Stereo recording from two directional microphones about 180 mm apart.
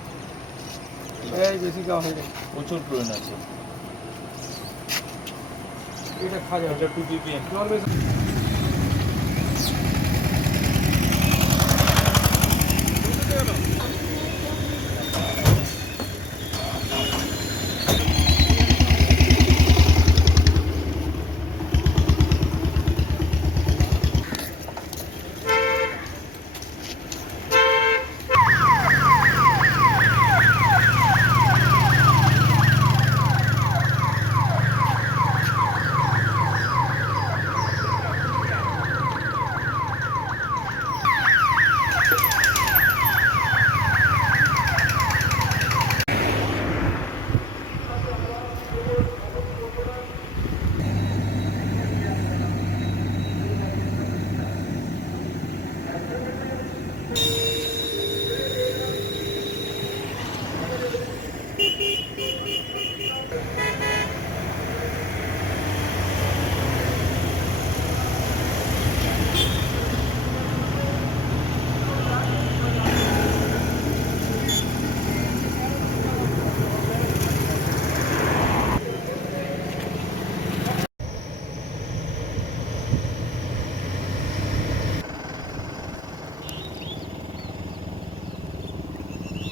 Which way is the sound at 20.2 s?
20° right (ahead or behind).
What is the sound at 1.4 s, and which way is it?
Speech, 5° right (ahead or behind).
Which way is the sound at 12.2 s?
35° left (ahead or behind).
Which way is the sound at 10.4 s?
50° right (ahead or behind).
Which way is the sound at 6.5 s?
15° right (ahead or behind).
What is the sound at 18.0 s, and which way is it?
Vehicle, 50° right (ahead or behind).